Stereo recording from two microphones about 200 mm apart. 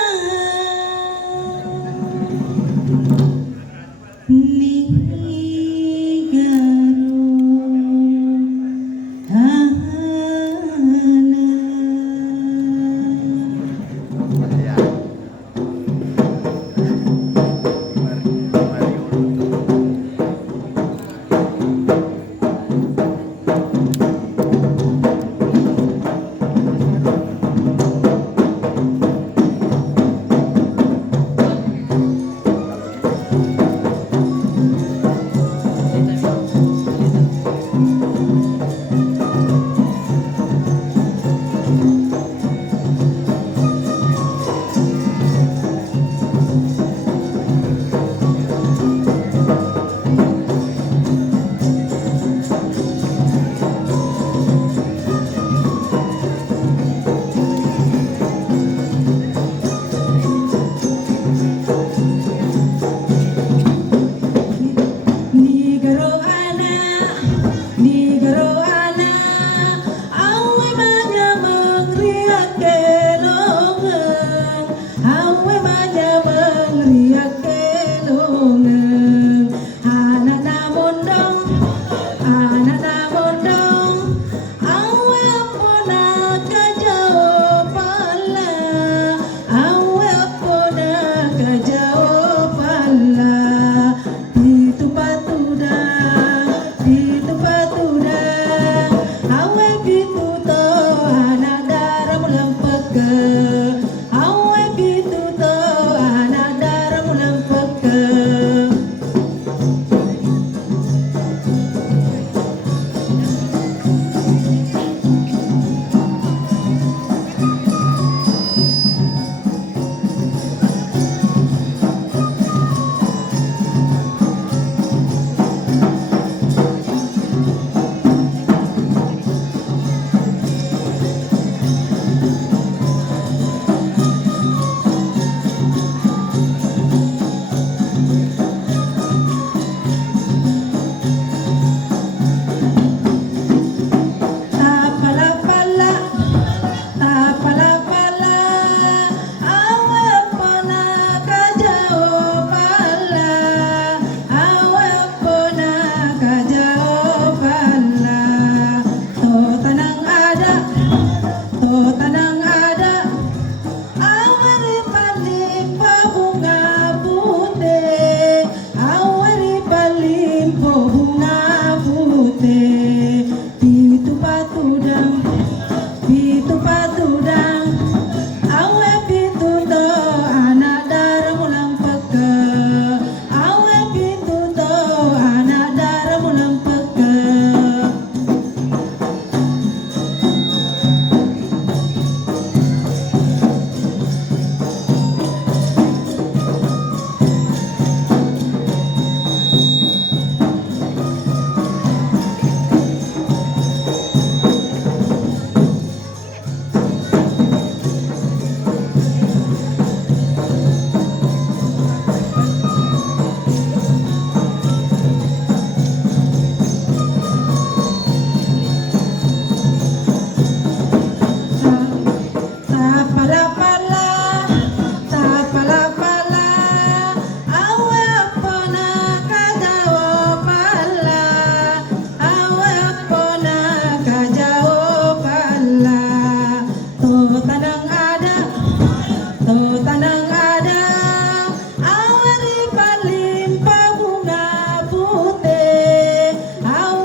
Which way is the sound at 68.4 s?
35° right (ahead or behind).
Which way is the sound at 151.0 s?
35° right (ahead or behind).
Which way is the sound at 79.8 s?
35° right (ahead or behind).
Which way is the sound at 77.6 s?
35° right (ahead or behind).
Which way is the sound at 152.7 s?
35° right (ahead or behind).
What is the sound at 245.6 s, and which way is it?
Music, 35° right (ahead or behind).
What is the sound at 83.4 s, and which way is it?
Music, 35° right (ahead or behind).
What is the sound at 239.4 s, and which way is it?
Music, 30° right (ahead or behind).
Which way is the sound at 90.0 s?
35° right (ahead or behind).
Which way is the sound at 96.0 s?
35° right (ahead or behind).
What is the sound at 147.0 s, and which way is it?
Music, 35° right (ahead or behind).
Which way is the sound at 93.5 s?
45° left (ahead or behind).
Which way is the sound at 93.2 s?
45° left (ahead or behind).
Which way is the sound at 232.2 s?
35° right (ahead or behind).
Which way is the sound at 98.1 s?
35° right (ahead or behind).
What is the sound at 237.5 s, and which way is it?
Music, 35° right (ahead or behind).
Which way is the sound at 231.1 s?
35° right (ahead or behind).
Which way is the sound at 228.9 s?
35° right (ahead or behind).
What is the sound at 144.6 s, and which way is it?
Music, 35° right (ahead or behind).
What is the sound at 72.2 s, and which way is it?
Music, 35° right (ahead or behind).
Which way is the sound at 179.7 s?
35° right (ahead or behind).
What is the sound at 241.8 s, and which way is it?
Music, 30° right (ahead or behind).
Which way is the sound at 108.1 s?
35° right (ahead or behind).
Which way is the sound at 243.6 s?
35° right (ahead or behind).